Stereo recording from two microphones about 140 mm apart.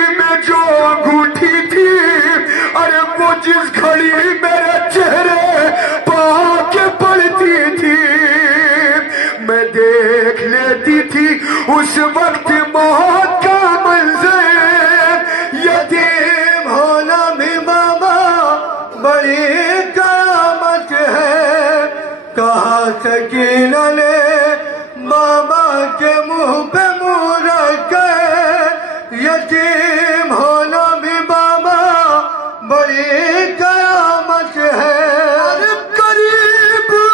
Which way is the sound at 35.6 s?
20° left (ahead or behind).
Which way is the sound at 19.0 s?
15° left (ahead or behind).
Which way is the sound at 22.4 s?
20° left (ahead or behind).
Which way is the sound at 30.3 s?
15° left (ahead or behind).